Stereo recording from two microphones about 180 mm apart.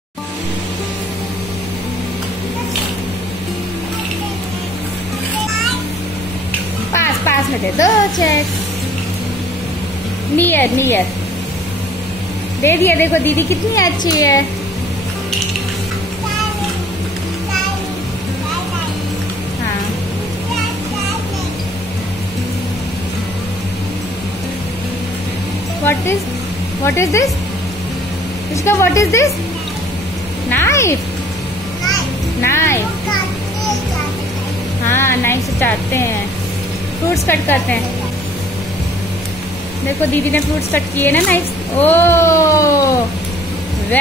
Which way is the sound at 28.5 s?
15° left (ahead or behind).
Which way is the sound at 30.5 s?
15° left (ahead or behind).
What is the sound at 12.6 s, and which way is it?
A woman's voice, 10° left (ahead or behind).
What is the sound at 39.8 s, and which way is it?
Speech, 10° left (ahead or behind).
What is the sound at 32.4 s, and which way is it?
Speech, 15° left (ahead or behind).